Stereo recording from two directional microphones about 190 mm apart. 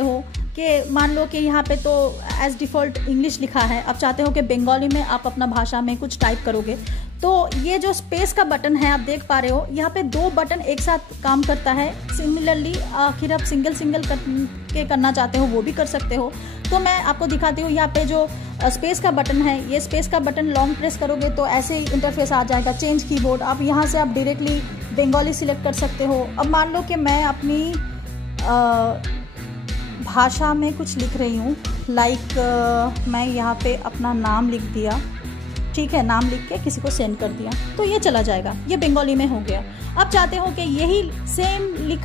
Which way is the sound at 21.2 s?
20° left (ahead or behind).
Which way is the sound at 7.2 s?
35° left (ahead or behind).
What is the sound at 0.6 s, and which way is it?
A woman's voice, 35° left (ahead or behind).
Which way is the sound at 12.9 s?
30° left (ahead or behind).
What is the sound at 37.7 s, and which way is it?
Speech, 30° left (ahead or behind).